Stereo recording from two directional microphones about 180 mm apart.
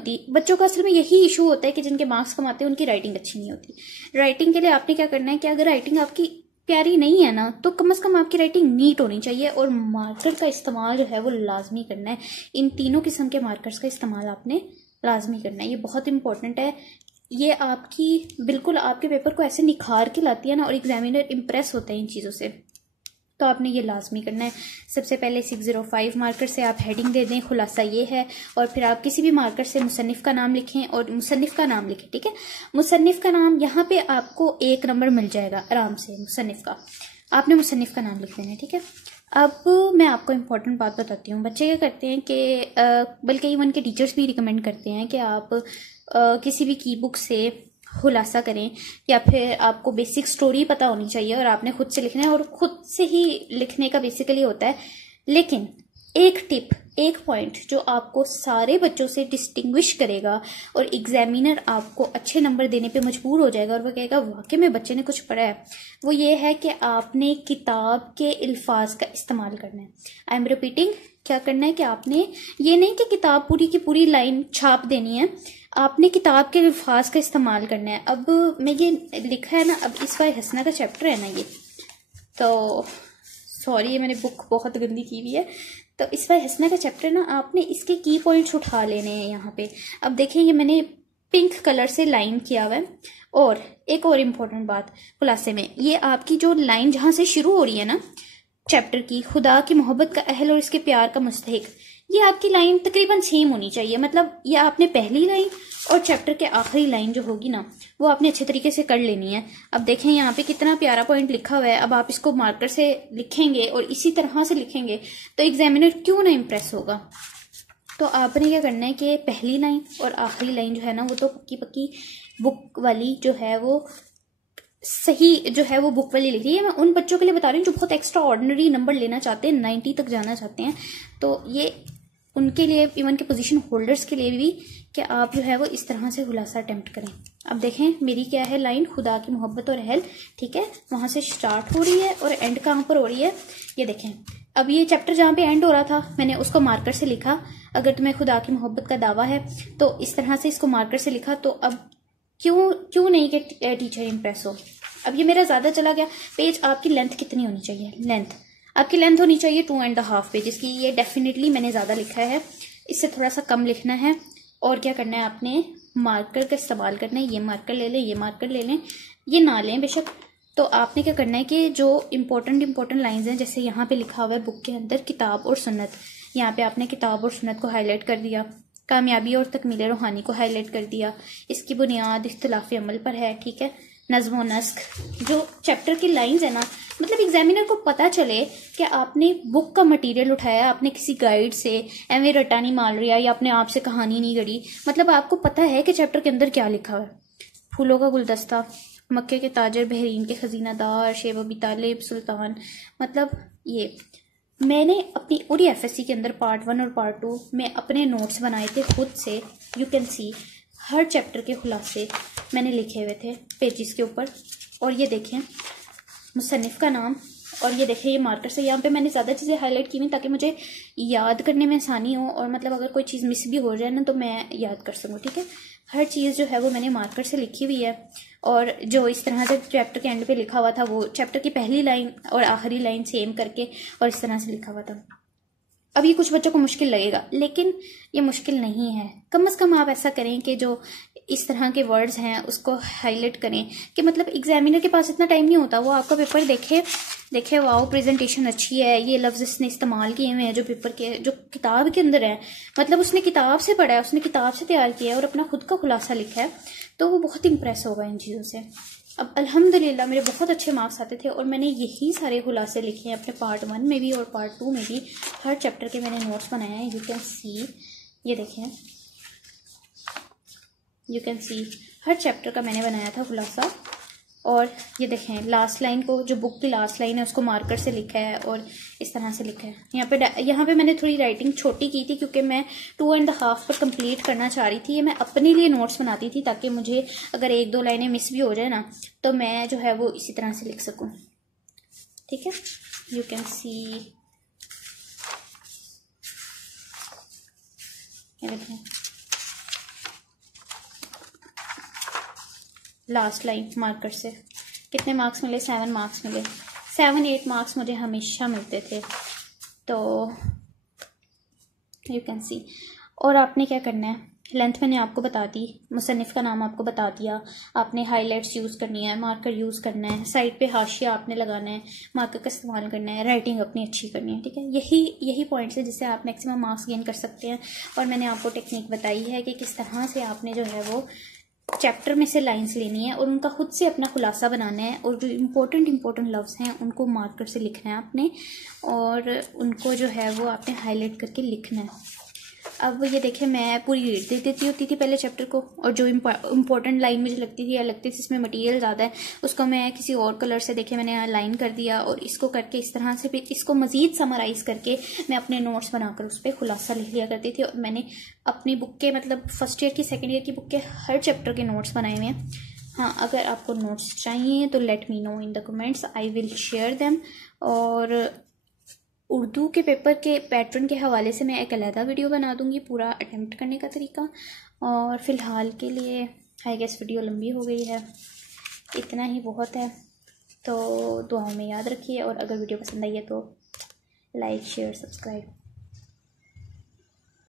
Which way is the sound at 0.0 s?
45° right (ahead or behind).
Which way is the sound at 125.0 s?
50° right (ahead or behind).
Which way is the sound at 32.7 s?
35° right (ahead or behind).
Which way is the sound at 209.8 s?
35° right (ahead or behind).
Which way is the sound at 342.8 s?
45° right (ahead or behind).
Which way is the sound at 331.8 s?
45° right (ahead or behind).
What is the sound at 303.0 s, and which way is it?
A woman's voice, 40° right (ahead or behind).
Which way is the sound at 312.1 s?
30° right (ahead or behind).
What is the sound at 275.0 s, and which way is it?
A woman's voice, 45° right (ahead or behind).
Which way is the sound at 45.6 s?
45° right (ahead or behind).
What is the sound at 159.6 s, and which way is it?
Speech, 45° right (ahead or behind).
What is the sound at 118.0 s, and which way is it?
A woman's voice, 50° right (ahead or behind).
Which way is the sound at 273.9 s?
40° right (ahead or behind).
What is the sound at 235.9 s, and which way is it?
A woman's voice, 40° right (ahead or behind).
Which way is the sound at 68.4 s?
40° right (ahead or behind).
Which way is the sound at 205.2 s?
35° right (ahead or behind).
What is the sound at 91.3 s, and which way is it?
A woman's voice, 45° right (ahead or behind).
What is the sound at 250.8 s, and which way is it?
A woman's voice, 45° right (ahead or behind).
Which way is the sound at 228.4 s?
45° right (ahead or behind).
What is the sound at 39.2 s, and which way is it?
Speech, 45° right (ahead or behind).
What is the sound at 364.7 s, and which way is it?
Speech, 40° right (ahead or behind).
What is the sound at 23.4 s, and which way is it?
A woman's voice, 40° right (ahead or behind).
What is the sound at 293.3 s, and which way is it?
A woman's voice, 35° right (ahead or behind).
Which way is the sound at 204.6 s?
35° right (ahead or behind).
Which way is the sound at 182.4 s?
45° right (ahead or behind).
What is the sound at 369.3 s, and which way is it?
Speech, 50° right (ahead or behind).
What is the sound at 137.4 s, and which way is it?
A woman's voice, 45° right (ahead or behind).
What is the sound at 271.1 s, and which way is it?
A woman's voice, 35° right (ahead or behind).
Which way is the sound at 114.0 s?
40° right (ahead or behind).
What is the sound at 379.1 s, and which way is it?
Speech, 40° right (ahead or behind).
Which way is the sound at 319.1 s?
30° right (ahead or behind).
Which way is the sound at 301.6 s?
10° left (ahead or behind).